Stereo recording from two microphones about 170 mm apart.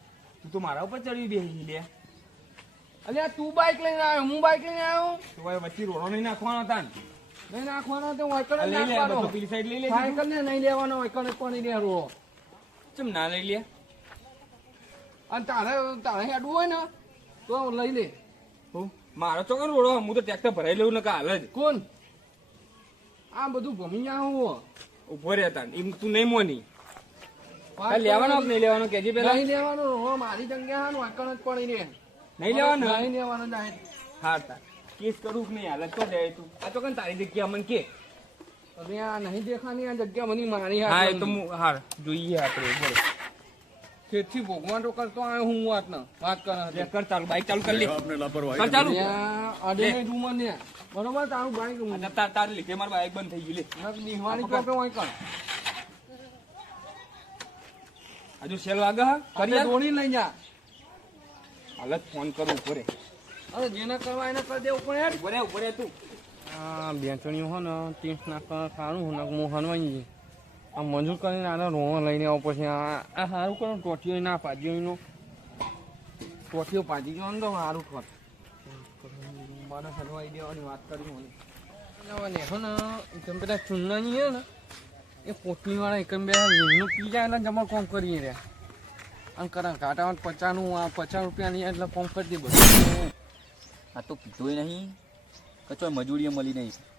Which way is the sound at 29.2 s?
25° right (ahead or behind).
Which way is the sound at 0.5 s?
10° right (ahead or behind).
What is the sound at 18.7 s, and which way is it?
A man's voice, 5° left (ahead or behind).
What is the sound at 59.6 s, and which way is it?
A man's voice, 15° right (ahead or behind).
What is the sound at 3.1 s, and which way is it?
A man's voice, 5° right (ahead or behind).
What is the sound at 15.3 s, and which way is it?
A man's voice, 20° right (ahead or behind).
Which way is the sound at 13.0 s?
Centre (ahead or behind).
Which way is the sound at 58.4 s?
Centre (ahead or behind).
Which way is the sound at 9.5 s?
Centre (ahead or behind).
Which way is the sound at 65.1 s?
10° right (ahead or behind).